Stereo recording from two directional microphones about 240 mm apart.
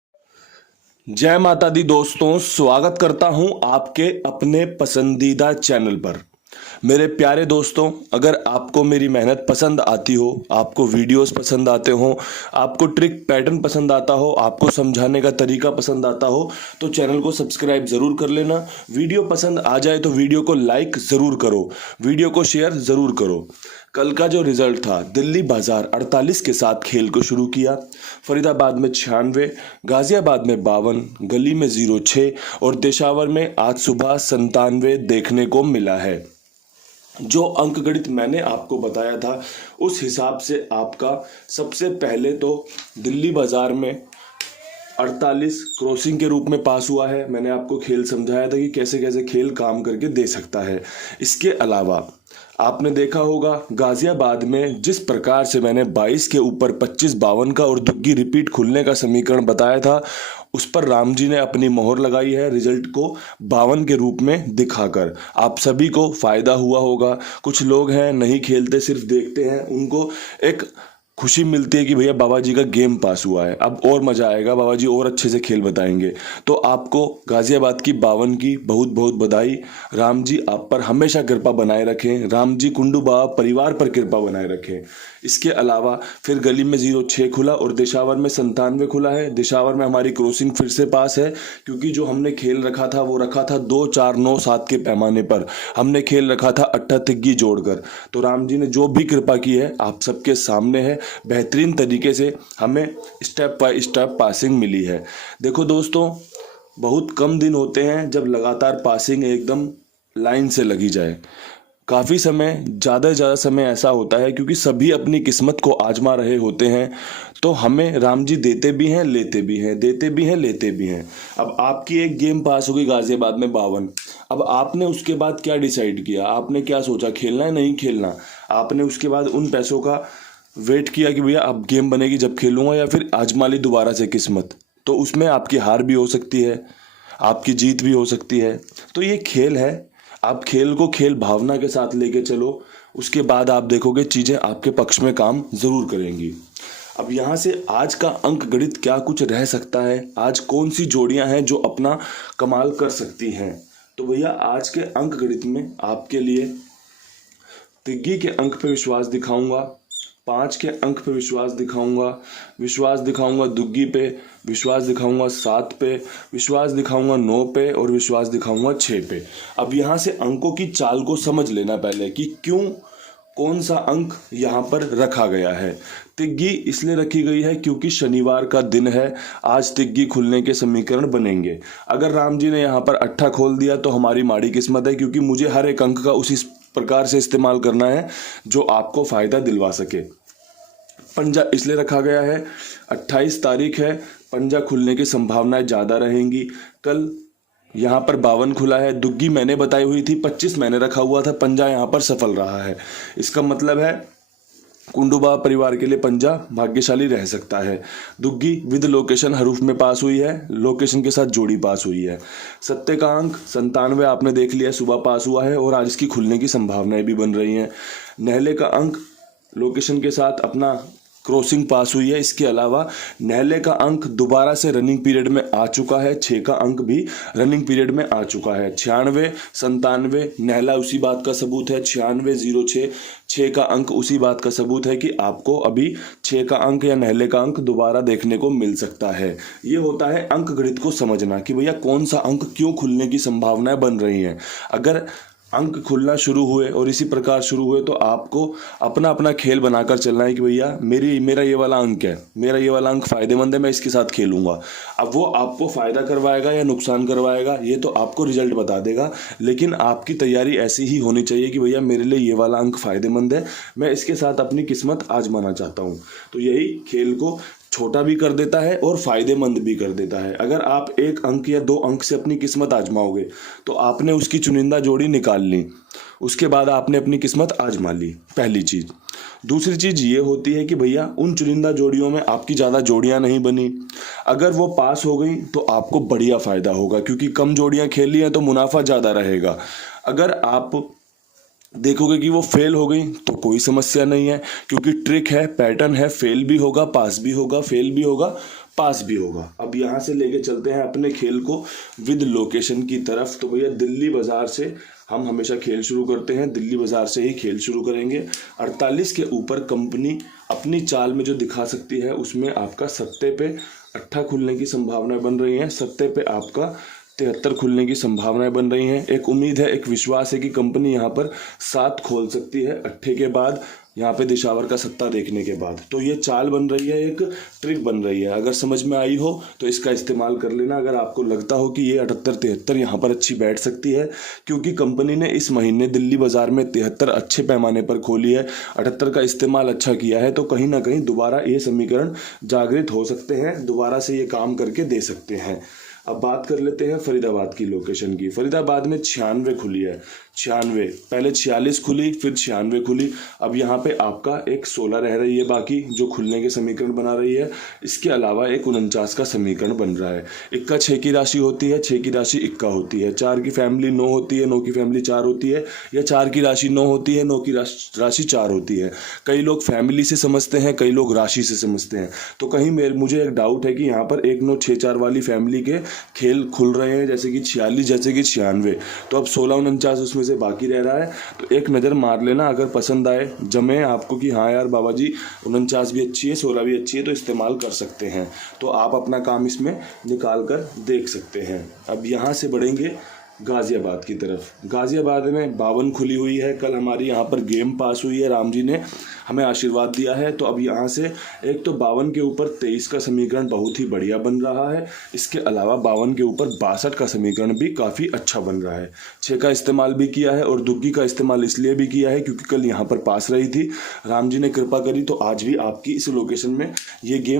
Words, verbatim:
जय माता दी दोस्तों, स्वागत करता हूं आपके अपने पसंदीदा चैनल पर। मेरे प्यारे दोस्तों, अगर आपको मेरी मेहनत पसंद आती हो, आपको वीडियोस पसंद आते हो, आपको ट्रिक पैटर्न पसंद आता हो, आपको समझाने का तरीका पसंद आता हो, तो चैनल को सब्सक्राइब ज़रूर कर लेना। वीडियो पसंद आ जाए तो वीडियो को लाइक ज़रूर करो, वीडियो को शेयर ज़रूर करो। कल का जो रिजल्ट था, दिल्ली बाजार अड़तालीस के साथ खेल को शुरू किया। फरीदाबाद में छियानवे, गाजियाबाद में बावन, गली में जीरो छः और पेशावर में आज सुबह संतानवे देखने को मिला है। जो अंक गणित मैंने आपको बताया था उस हिसाब से आपका सबसे पहले तो दिल्ली बाजार में अड़तालीस क्रॉसिंग के रूप में पास हुआ है। मैंने आपको खेल समझाया था कि कैसे कैसे खेल काम करके दे सकता है। इसके अलावा आपने देखा होगा गाजियाबाद में जिस प्रकार से मैंने बाईस के ऊपर पच्चीस बावन का और दुग्गी रिपीट खुलने का समीकरण बताया था, उस पर राम जी ने अपनी मोहर लगाई है रिजल्ट को बावन के रूप में दिखाकर। आप सभी को फ़ायदा हुआ होगा। कुछ लोग हैं नहीं खेलते, सिर्फ देखते हैं, उनको एक खुशी मिलती है कि भैया बाबा जी का गेम पास हुआ है, अब और मज़ा आएगा, बाबा जी और अच्छे से खेल बताएंगे। तो आपको गाजियाबाद की बावन की बहुत बहुत बधाई। राम जी आप पर हमेशा कृपा बनाए रखें, राम जी कुंडू बाबा परिवार पर कृपा बनाए रखें। इसके अलावा फिर गली में जीरो छः खुला और पेशावर में संतानवे खुला है। पेशावर में हमारी क्रॉसिंग फिर से पास है, क्योंकि जो हमने खेल रखा था वो रखा था दो चार नौ सात के पैमाने पर। हमने खेल रखा था अट्ठा तिग्गी जोड़कर। तो राम जी ने जो भी कृपा की है आप सबके सामने है। बेहतरीन तरीके से हमें स्टेप बाय स्टेप पासिंग मिली है। देखो दोस्तों, बहुत कम दिन होते हैं जब लगातार पासिंग एकदम लाइन से लगी जाए। काफ़ी समय, ज़्यादा से ज़्यादा समय ऐसा होता है क्योंकि सभी अपनी किस्मत को आजमा रहे होते हैं। तो हमें राम जी देते भी हैं, लेते भी हैं, देते भी हैं, लेते भी हैं। अब आपकी एक गेम पास हो गई गाजियाबाद में बावन। अब आपने उसके बाद क्या डिसाइड किया? आपने क्या सोचा, खेलना है नहीं खेलना? आपने उसके बाद उन पैसों का वेट किया कि भैया अब गेम बनेगी जब खेलूँगा, या फिर आजमा ली दोबारा से किस्मत। तो उसमें आपकी हार भी हो सकती है, आपकी जीत भी हो सकती है। तो ये खेल है, आप खेल को खेल भावना के साथ लेके चलो, उसके बाद आप देखोगे चीज़ें आपके पक्ष में काम ज़रूर करेंगी। अब यहाँ से आज का अंक गणित क्या कुछ रह सकता है, आज कौन सी जोड़ियाँ हैं जो अपना कमाल कर सकती हैं। तो भैया आज के अंक गणित में आपके लिए तिग्गी के अंक पे विश्वास दिखाऊंगा, पाँच के अंक पे विश्वास दिखाऊंगा, विश्वास दिखाऊंगा दुग्गी पे, विश्वास दिखाऊंगा सात पे, विश्वास दिखाऊंगा नौ पे और विश्वास दिखाऊंगा छः पे। अब यहाँ से अंकों की चाल को समझ लेना पहले कि क्यों कौन सा अंक यहाँ पर रखा गया है। तिग्गी इसलिए रखी गई है क्योंकि शनिवार का दिन है, आज तिग्गी खुलने के समीकरण बनेंगे। अगर राम जी ने यहाँ पर अट्ठा खोल दिया तो हमारी माड़ी किस्मत है, क्योंकि मुझे हर एक अंक का उसी प्रकार से इस्तेमाल करना है जो आपको फ़ायदा दिलवा सके। पंजा इसलिए रखा गया है, अट्ठाईस तारीख है, पंजा खुलने की संभावनाएं ज़्यादा रहेंगी। कल यहाँ पर बावन खुला है, दुग्गी मैंने बताई हुई थी, पच्चीस मैंने रखा हुआ था, पंजा यहाँ पर सफल रहा है। इसका मतलब है कुंडूबा परिवार के लिए पंजा भाग्यशाली रह सकता है। दुग्गी विद लोकेशन हरूफ में पास हुई है, लोकेशन के साथ जोड़ी पास हुई है। सत्य का अंक संतानवे आपने देख लिया, सुबह पास हुआ है और आज इसकी खुलने की संभावनाएं भी बन रही हैं। नहले का अंक लोकेशन के साथ अपना क्रॉसिंग पास हुई है। इसके अलावा नहले का अंक दोबारा से रनिंग पीरियड में आ चुका है, छः का अंक भी रनिंग पीरियड में आ चुका है। छियानवे संतानवे नहला उसी बात का सबूत है, छियानवे जीरो छः छः का अंक उसी बात का सबूत है कि आपको अभी छः का अंक या नहले का अंक दोबारा देखने को मिल सकता है। ये होता है अंक गणित को समझना कि भैया कौन सा अंक क्यों खुलने की संभावनाएं बन रही हैं। अगर अंक खुलना शुरू हुए और इसी प्रकार शुरू हुए तो आपको अपना अपना खेल बनाकर चलना है कि भैया मेरी मेरा ये वाला अंक है, मेरा ये वाला अंक फायदेमंद है, मैं इसके साथ खेलूंगा। अब वो आपको फायदा करवाएगा या नुकसान करवाएगा ये तो आपको रिजल्ट बता देगा, लेकिन आपकी तैयारी ऐसी ही होनी चाहिए कि भैया मेरे लिए ये वाला अंक फायदेमंद है, मैं इसके साथ अपनी किस्मत आजमाना चाहता हूँ। तो यही खेल को छोटा भी कर देता है और फायदेमंद भी कर देता है। अगर आप एक अंक या दो अंक से अपनी किस्मत आजमाओगे तो आपने उसकी चुनिंदा जोड़ी निकाल ली, उसके बाद आपने अपनी किस्मत आजमा ली, पहली चीज़। दूसरी चीज़ ये होती है कि भैया उन चुनिंदा जोड़ियों में आपकी ज़्यादा जोड़ियां नहीं बनी, अगर वो पास हो गई तो आपको बढ़िया फ़ायदा होगा क्योंकि कम जोड़ियां खेली हैं तो मुनाफा ज़्यादा रहेगा। अगर आप देखोगे कि वो फेल हो गई तो कोई समस्या नहीं है क्योंकि ट्रिक है, पैटर्न है, फेल भी होगा पास भी होगा, फेल भी होगा पास भी होगा। अब यहाँ से लेके चलते हैं अपने खेल को विद लोकेशन की तरफ। तो भैया दिल्ली बाजार से हम हमेशा खेल शुरू करते हैं, दिल्ली बाजार से ही खेल शुरू करेंगे। अड़तालीस के ऊपर कंपनी अपनी चाल में जो दिखा सकती है उसमें आपका सत्ते पे अट्ठा खुलने की संभावनाएं बन रही हैं, सत्ते पे आपका तिहत्तर खुलने की संभावनाएं बन रही हैं। एक उम्मीद है, एक विश्वास है कि कंपनी यहाँ पर सात खोल सकती है अट्ठे के बाद, यहाँ पे दिशावर का सत्ता देखने के बाद। तो ये चाल बन रही है, एक ट्रिक बन रही है। अगर समझ में आई हो तो इसका इस्तेमाल कर लेना। अगर आपको लगता हो कि ये अठहत्तर तिहत्तर यहाँ पर अच्छी बैठ सकती है क्योंकि कंपनी ने इस महीने दिल्ली बाजार में तिहत्तर अच्छे पैमाने पर खोली है, अठहत्तर का इस्तेमाल अच्छा किया है, तो कहीं ना कहीं दोबारा ये समीकरण जागृत हो सकते हैं, दोबारा से ये काम करके दे सकते हैं। अब बात कर लेते हैं फरीदाबाद की लोकेशन की। फरीदाबाद में छियानवे खुली है, छियानवे पहले छियालीस खुली फिर छियानवे खुली। अब यहाँ पे आपका एक सोलह रह रही है बाकी जो खुलने के समीकरण बना रही है। इसके अलावा एक उनचास का समीकरण बन रहा है। इक्का छः की राशि होती है, छः की राशि इक्का होती है, चार की फैमिली नौ होती है, नौ की फैमिली चार होती है, या चार की राशि नौ होती है, नौ की राशि चार होती है। कई लोग फैमिली से समझते हैं, कई लोग राशि से समझते हैं। तो कहीं मेरे मुझे एक डाउट है कि यहाँ पर एक नौ छः चार वाली फैमिली के खेल खुल रहे हैं, जैसे कि छियालीस जैसे कि छियानवे। तो अब सोलह उनचास उसमें से बाकी रह रहा है, तो एक नज़र मार लेना। अगर पसंद आए जमे आपको कि हाँ यार बाबा जी उनचास भी अच्छी है, सोलह भी अच्छी है, तो इस्तेमाल कर सकते हैं। तो आप अपना काम इसमें निकाल कर देख सकते हैं। अब यहाँ से बढ़ेंगे गाज़ियाबाद की तरफ। गाज़ियाबाद में बावन खुली हुई है। कल हमारी यहाँ पर गेम पास हुई है, राम जी ने हमें आशीर्वाद दिया है। तो अब यहाँ से एक तो बावन के ऊपर तेईस का समीकरण बहुत ही बढ़िया बन रहा है, इसके अलावा बावन के ऊपर बासठ का समीकरण भी काफ़ी अच्छा बन रहा है। छः का इस्तेमाल भी किया है और दुग्गी का इस्तेमाल इसलिए भी किया है क्योंकि कल यहाँ पर पास रही थी, राम जी ने कृपा करी, तो आज भी आपकी इस लोकेशन में ये गेम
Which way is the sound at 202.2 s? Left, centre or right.
Right.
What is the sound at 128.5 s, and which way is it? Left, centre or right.
A man's voice, right.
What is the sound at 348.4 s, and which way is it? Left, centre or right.
Speech, right.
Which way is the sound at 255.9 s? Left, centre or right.
Right.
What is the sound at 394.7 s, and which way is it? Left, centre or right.
A man's voice, right.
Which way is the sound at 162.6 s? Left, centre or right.
Right.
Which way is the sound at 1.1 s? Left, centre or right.
Right.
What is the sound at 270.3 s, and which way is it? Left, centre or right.
A man's voice, right.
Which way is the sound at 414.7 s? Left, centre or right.
Right.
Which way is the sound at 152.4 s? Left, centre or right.
Right.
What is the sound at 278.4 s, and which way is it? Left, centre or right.
Speech, right.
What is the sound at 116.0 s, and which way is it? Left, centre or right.
A man's voice, right.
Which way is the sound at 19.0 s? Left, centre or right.
Right.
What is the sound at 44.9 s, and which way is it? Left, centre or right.
Speech, right.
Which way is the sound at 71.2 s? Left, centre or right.
Right.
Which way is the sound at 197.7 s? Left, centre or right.
Right.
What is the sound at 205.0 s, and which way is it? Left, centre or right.
A man's voice, right.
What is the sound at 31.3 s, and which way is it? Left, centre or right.
Speech, right.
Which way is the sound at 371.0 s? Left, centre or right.
Right.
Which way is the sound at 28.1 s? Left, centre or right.
Right.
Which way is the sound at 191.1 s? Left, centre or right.
Right.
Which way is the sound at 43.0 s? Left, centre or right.
Right.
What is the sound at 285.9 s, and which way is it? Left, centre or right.
Speech, right.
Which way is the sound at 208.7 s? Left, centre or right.
Right.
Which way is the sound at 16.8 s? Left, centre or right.
Right.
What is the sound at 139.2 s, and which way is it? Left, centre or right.
Speech, right.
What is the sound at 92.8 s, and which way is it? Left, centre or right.
Speech, right.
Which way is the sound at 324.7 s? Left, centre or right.
Right.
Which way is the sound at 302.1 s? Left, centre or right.
Right.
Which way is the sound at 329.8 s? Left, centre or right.
Right.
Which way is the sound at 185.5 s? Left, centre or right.
Right.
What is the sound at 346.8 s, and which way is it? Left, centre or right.
A man's voice, right.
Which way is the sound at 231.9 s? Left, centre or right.
Right.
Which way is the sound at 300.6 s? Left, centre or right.
Right.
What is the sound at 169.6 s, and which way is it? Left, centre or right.
Speech, right.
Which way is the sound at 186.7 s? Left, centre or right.
Right.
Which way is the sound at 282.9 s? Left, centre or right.
Right.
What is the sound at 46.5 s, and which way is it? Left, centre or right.
Speech, right.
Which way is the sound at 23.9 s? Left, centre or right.
Right.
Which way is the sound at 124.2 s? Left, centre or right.
Right.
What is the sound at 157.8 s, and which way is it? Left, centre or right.
Speech, right.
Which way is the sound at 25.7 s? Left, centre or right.
Right.